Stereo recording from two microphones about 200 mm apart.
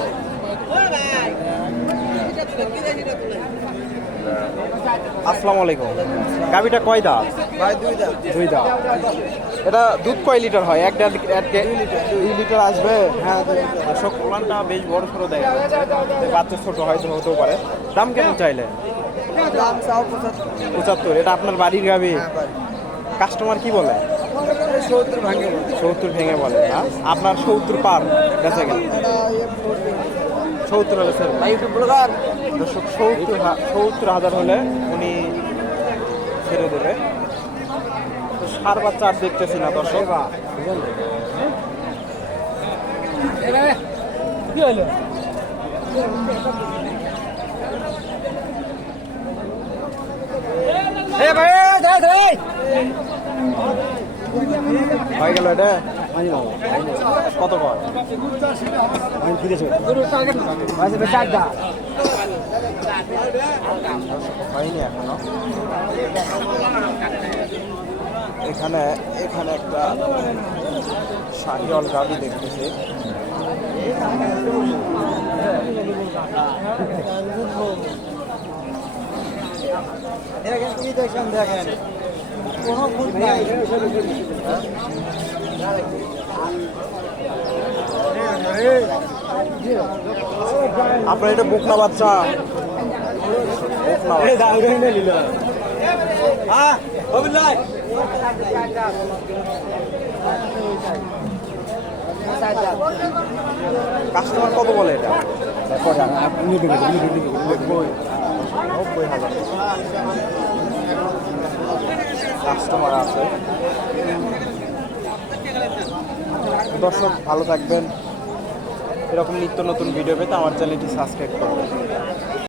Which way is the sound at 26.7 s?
5° left (ahead or behind).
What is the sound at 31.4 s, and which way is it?
A man's voice, 15° right (ahead or behind).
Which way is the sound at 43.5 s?
55° right (ahead or behind).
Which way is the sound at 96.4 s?
35° left (ahead or behind).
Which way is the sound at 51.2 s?
Centre (ahead or behind).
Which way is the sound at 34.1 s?
10° left (ahead or behind).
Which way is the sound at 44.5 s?
20° right (ahead or behind).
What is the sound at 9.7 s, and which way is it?
Speech, centre (ahead or behind).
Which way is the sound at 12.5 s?
20° left (ahead or behind).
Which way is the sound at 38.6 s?
10° left (ahead or behind).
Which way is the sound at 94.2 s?
45° left (ahead or behind).